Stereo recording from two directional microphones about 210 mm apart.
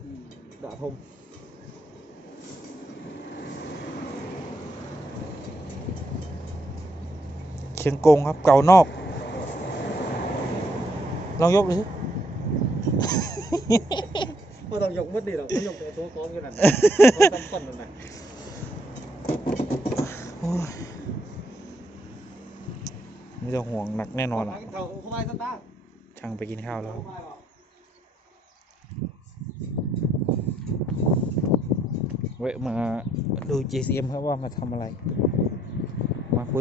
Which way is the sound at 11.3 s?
15° left (ahead or behind).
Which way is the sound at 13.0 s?
20° left (ahead or behind).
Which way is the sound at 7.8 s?
10° left (ahead or behind).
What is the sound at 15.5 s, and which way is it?
Speech, 15° left (ahead or behind).